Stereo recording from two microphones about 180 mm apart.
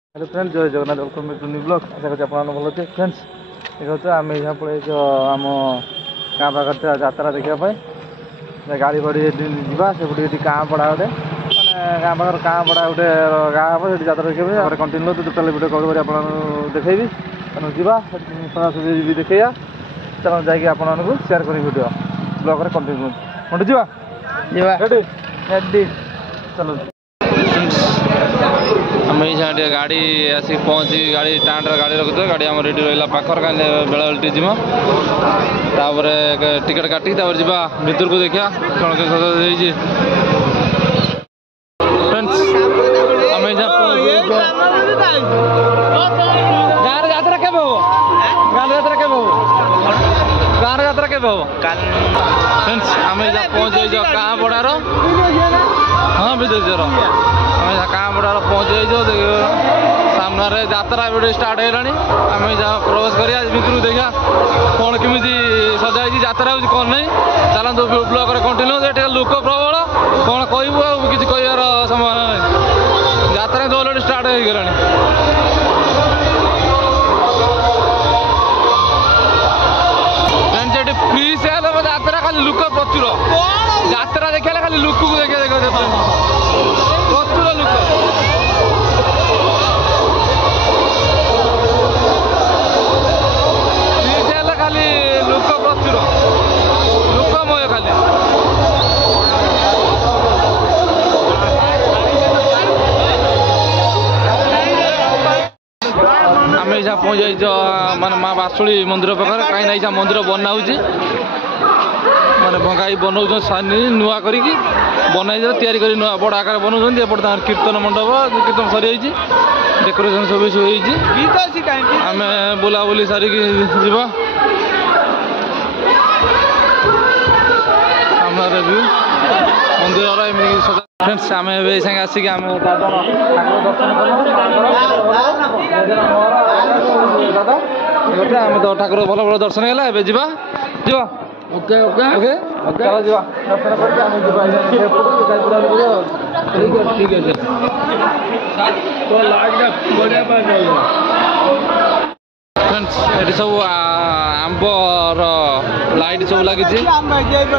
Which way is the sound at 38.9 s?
5° left (ahead or behind).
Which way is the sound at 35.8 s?
30° left (ahead or behind).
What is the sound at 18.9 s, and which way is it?
Speech, 20° right (ahead or behind).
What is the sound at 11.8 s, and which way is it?
Speech, 15° right (ahead or behind).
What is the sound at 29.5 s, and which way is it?
Mantra, 5° left (ahead or behind).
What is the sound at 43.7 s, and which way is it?
Music, 60° right (ahead or behind).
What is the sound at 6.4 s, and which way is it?
Speech, 15° right (ahead or behind).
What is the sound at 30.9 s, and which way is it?
Speech, 5° left (ahead or behind).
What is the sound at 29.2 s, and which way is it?
A man's voice, 20° left (ahead or behind).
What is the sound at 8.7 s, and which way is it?
Speech, 20° right (ahead or behind).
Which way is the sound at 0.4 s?
20° right (ahead or behind).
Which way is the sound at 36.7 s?
20° left (ahead or behind).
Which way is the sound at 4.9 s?
Centre (ahead or behind).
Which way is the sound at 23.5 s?
20° right (ahead or behind).